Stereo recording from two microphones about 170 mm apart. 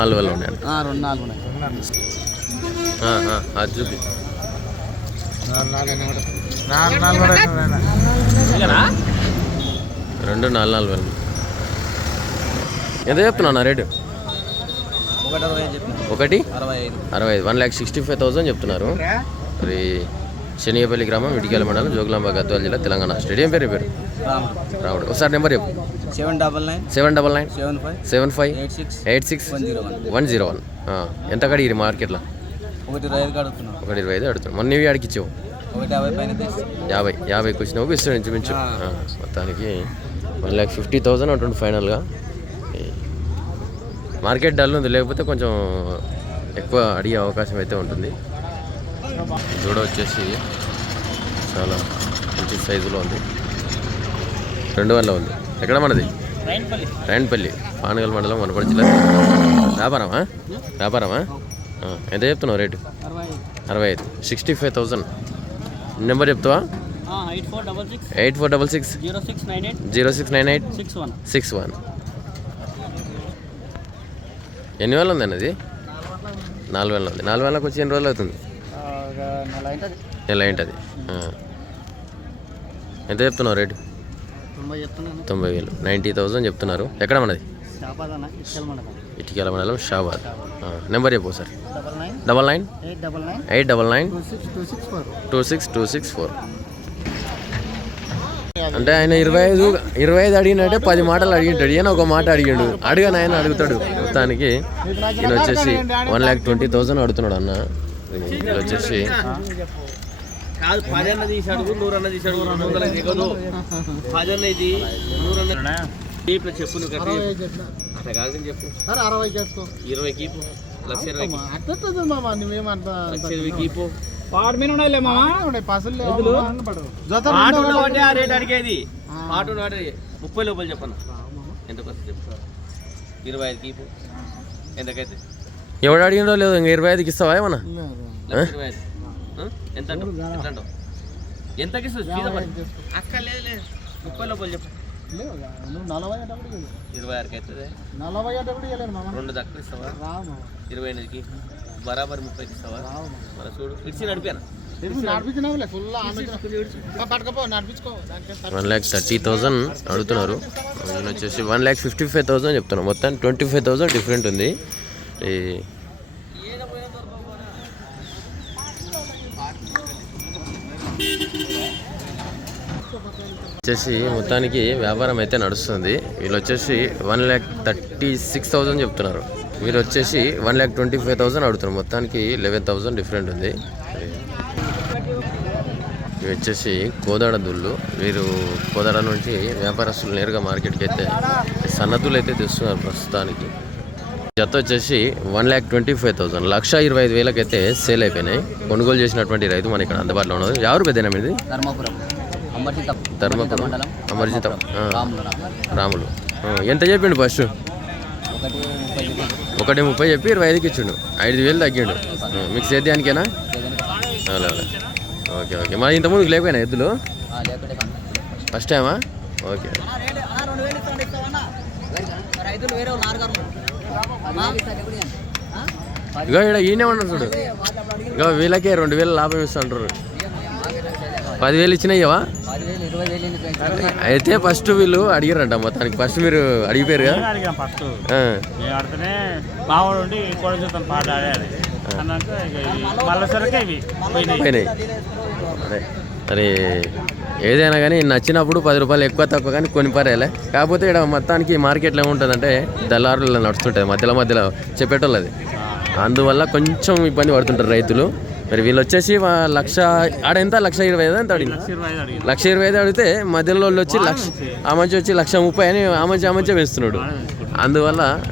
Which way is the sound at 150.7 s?
35° right (ahead or behind).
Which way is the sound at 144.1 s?
70° right (ahead or behind).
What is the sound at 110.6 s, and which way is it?
Speech, 70° right (ahead or behind).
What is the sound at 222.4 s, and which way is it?
Speech, 90° right.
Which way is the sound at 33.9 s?
5° right (ahead or behind).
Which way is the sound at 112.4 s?
90° right.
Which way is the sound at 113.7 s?
40° right (ahead or behind).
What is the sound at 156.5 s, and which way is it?
Speech, 60° right (ahead or behind).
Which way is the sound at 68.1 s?
5° right (ahead or behind).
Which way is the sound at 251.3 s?
15° right (ahead or behind).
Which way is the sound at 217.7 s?
70° right (ahead or behind).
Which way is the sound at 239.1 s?
30° right (ahead or behind).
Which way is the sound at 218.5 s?
5° right (ahead or behind).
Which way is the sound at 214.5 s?
65° right (ahead or behind).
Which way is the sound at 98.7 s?
5° right (ahead or behind).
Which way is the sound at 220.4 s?
90° right.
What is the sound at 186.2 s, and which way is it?
Speech, 20° right (ahead or behind).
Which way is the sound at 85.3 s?
5° right (ahead or behind).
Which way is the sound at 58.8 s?
40° right (ahead or behind).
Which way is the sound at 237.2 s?
25° right (ahead or behind).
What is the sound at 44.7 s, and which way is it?
Speech, 10° right (ahead or behind).